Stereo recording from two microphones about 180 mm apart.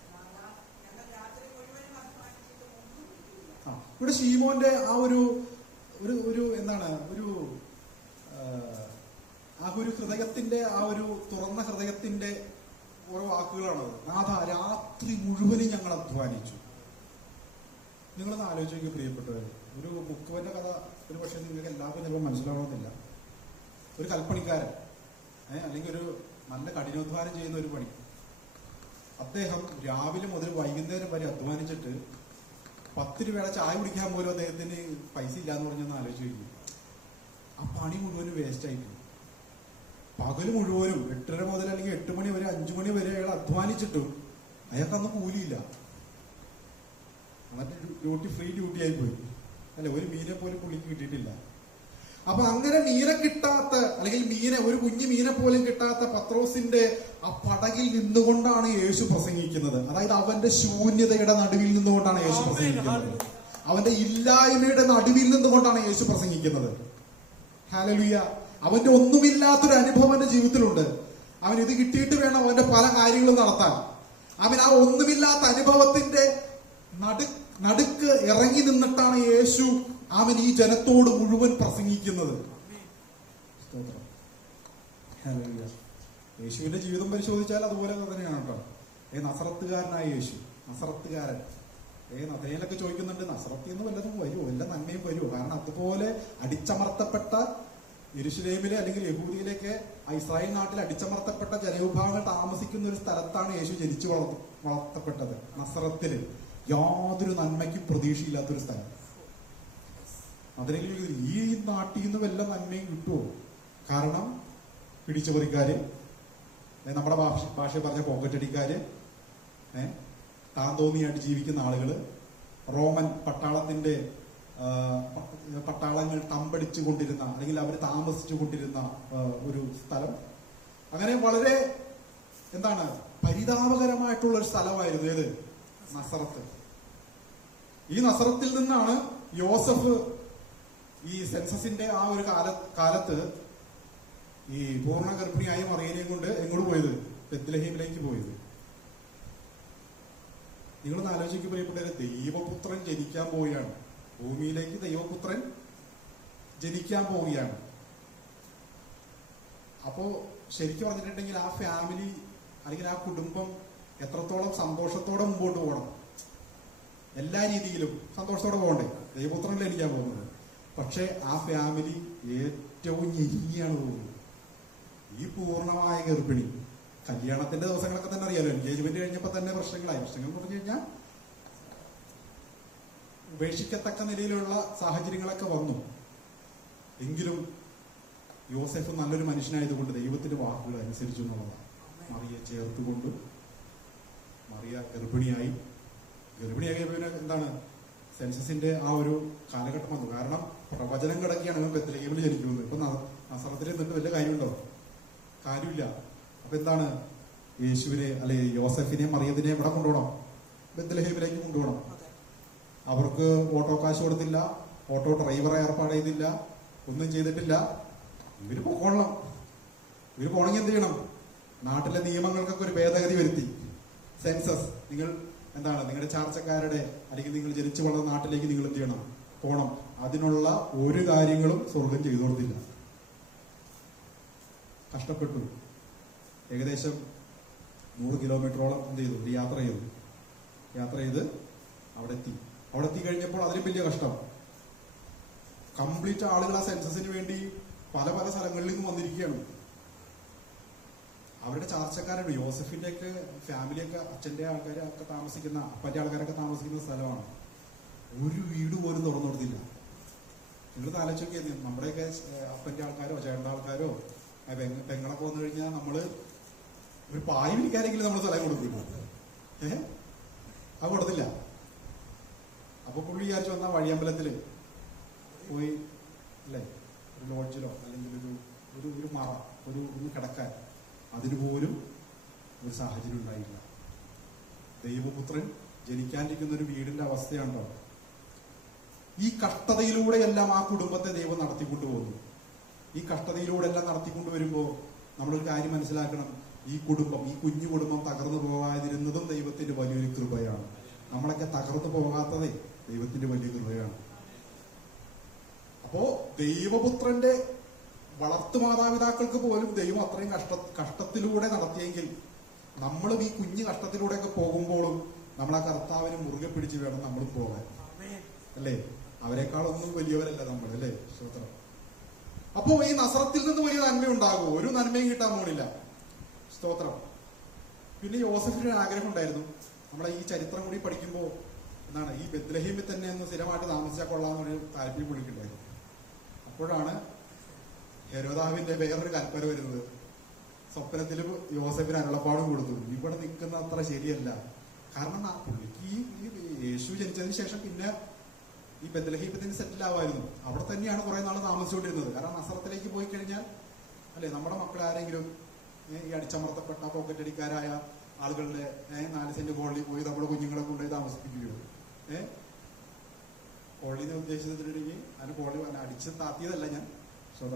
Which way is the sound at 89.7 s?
75° left (ahead or behind).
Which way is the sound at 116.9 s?
75° left (ahead or behind).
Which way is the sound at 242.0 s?
65° left (ahead or behind).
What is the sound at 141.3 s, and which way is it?
A man's voice, 75° left (ahead or behind).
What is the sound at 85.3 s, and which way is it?
Speech, 90° left.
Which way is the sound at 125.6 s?
75° left (ahead or behind).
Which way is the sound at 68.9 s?
75° left (ahead or behind).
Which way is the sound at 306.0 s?
75° left (ahead or behind).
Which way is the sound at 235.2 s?
75° left (ahead or behind).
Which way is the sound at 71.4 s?
75° left (ahead or behind).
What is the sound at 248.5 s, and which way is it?
A man's voice, 75° left (ahead or behind).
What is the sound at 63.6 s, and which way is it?
A man's voice, 75° left (ahead or behind).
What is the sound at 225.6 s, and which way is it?
A man's voice, 75° left (ahead or behind).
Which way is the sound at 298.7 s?
75° left (ahead or behind).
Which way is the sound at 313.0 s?
75° left (ahead or behind).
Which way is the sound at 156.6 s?
75° left (ahead or behind).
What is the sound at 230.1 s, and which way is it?
A man's voice, 80° left.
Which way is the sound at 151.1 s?
80° left.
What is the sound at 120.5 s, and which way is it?
A man's voice, 75° left (ahead or behind).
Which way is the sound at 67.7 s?
80° left.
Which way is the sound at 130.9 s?
75° left (ahead or behind).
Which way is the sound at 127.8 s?
75° left (ahead or behind).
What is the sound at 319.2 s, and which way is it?
A man's voice, 75° left (ahead or behind).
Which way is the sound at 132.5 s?
70° left (ahead or behind).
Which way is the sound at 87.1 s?
75° left (ahead or behind).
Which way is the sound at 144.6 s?
75° left (ahead or behind).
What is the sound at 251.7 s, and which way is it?
A man's voice, 75° left (ahead or behind).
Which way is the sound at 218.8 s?
80° left.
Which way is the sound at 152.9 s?
75° left (ahead or behind).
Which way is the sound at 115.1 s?
75° left (ahead or behind).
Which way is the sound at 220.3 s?
75° left (ahead or behind).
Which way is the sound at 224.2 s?
80° left.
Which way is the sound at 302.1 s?
75° left (ahead or behind).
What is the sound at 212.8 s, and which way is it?
A man's voice, 75° left (ahead or behind).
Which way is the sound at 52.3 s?
75° left (ahead or behind).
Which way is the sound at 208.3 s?
75° left (ahead or behind).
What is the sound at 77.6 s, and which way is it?
A man's voice, 75° left (ahead or behind).